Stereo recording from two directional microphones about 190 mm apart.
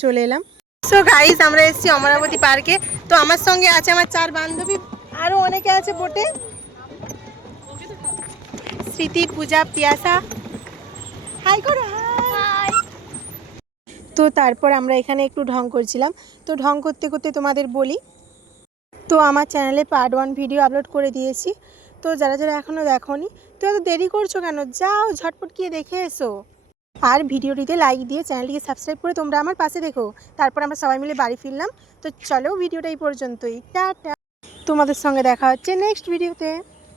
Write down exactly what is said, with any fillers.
চলে এলাম। So guys আমরা এসেছি অমরাবতী পার্কে। তো আমার সঙ্গে আছে আমার চার বান্ধবী, আরও অনেকে আছে বোটে, স্মৃতি, পূজা, পিয়াসা। হাই করো, হাই। তো তারপর আমরা এখানে একটু ঢং করছিলাম। তো ঢং করতে করতে তোমাদের বলি, তো আমার চ্যানেলে পার্ট ওয়ান ভিডিও আপলোড করে দিয়েছি। তো যারা যারা এখনও দেখোনি, তো এত দেরি করছো কেন? যাও ঝটপট গিয়ে দেখে এসো, আর ভিডিওটিতে লাইক দিয়ে চ্যানেলটিকে সাবস্ক্রাইব করে তোমরা আমার পাশে দেখো। তারপর আমরা সবাই মিলে বাড়ি ফিরলাম। তো চলো ভিডিওটা এই পর্যন্তই, টাটা। তোমাদের সঙ্গে দেখা হচ্ছে নেক্সট ভিডিওতে।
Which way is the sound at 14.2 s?
30° right (ahead or behind).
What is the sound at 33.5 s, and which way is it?
Speech, centre (ahead or behind).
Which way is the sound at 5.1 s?
10° left (ahead or behind).